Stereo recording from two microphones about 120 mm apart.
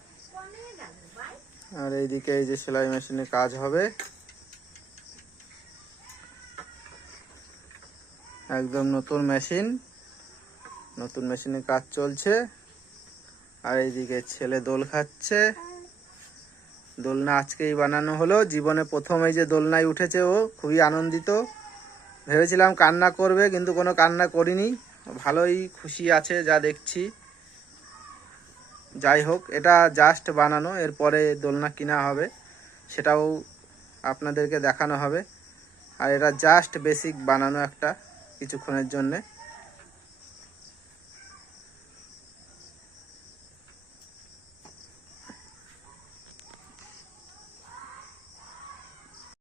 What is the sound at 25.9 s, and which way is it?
Speech, 5° left (ahead or behind).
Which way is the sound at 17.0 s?
15° left (ahead or behind).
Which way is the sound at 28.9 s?
15° left (ahead or behind).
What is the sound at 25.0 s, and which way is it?
Speech, 10° left (ahead or behind).